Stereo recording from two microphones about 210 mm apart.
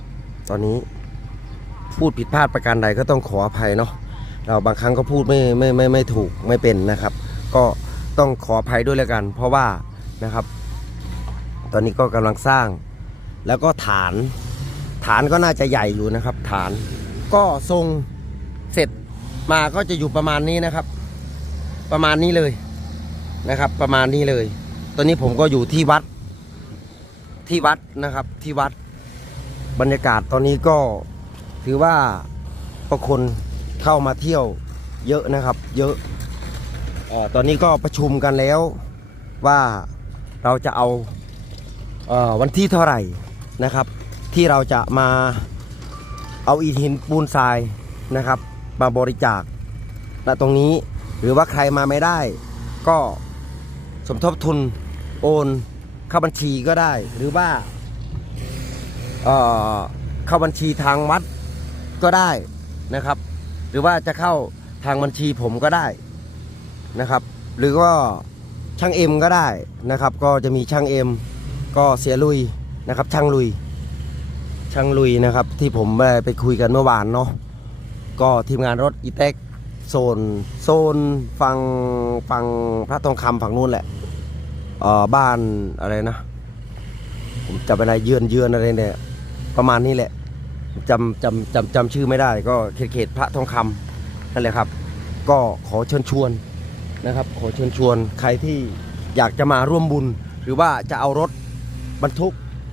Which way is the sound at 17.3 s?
20° left (ahead or behind).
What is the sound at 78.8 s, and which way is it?
Speech, 15° right (ahead or behind).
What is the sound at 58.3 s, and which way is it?
Vehicle, 45° right (ahead or behind).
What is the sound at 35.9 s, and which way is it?
Vehicle, 55° left (ahead or behind).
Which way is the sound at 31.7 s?
15° right (ahead or behind).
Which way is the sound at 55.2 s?
10° right (ahead or behind).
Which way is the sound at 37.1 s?
35° left (ahead or behind).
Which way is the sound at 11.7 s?
10° left (ahead or behind).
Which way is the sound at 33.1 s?
15° left (ahead or behind).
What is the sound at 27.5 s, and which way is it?
Speech, 5° left (ahead or behind).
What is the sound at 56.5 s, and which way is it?
Speech, 25° left (ahead or behind).